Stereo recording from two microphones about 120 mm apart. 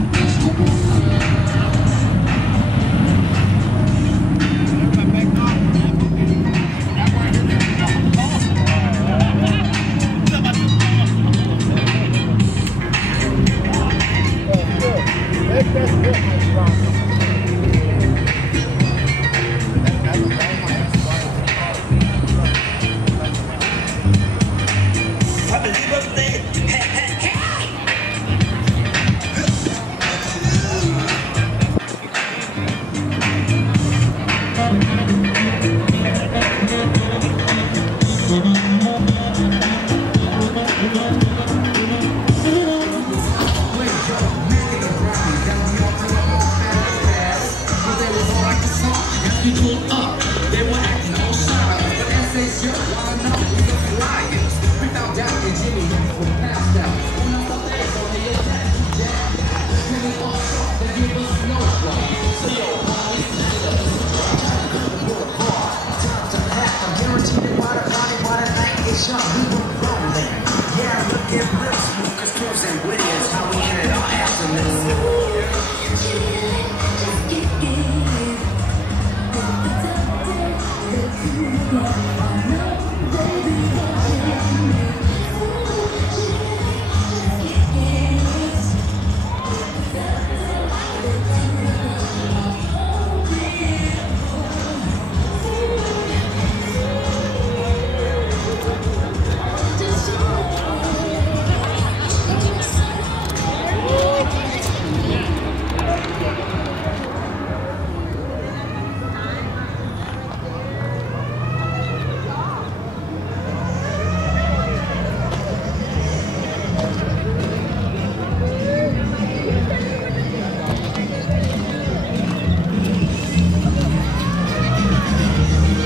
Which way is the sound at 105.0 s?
Centre (ahead or behind).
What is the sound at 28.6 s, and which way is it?
Music, 5° right (ahead or behind).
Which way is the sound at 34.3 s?
10° left (ahead or behind).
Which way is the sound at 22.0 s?
35° right (ahead or behind).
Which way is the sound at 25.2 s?
30° right (ahead or behind).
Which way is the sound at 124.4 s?
35° right (ahead or behind).